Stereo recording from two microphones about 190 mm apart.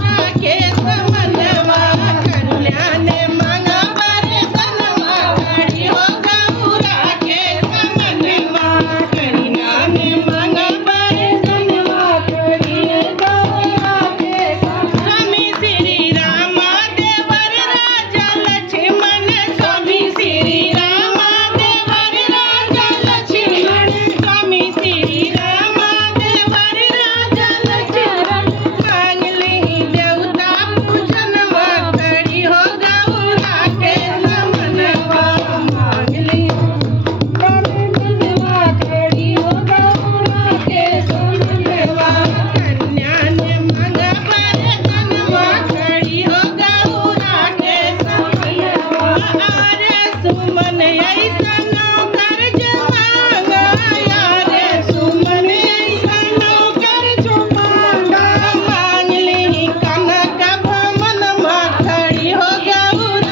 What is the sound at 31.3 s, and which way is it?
Music, 60° right (ahead or behind).